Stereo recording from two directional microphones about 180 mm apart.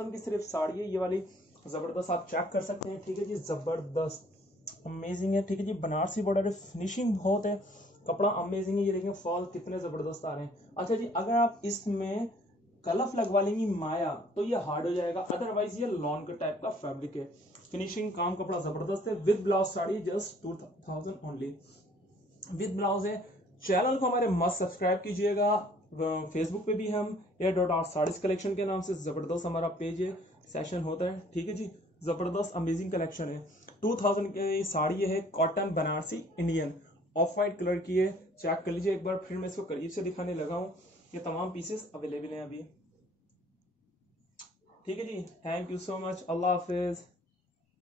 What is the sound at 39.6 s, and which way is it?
Speech, 50° left (ahead or behind).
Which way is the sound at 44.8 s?
35° left (ahead or behind).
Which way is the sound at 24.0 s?
50° left (ahead or behind).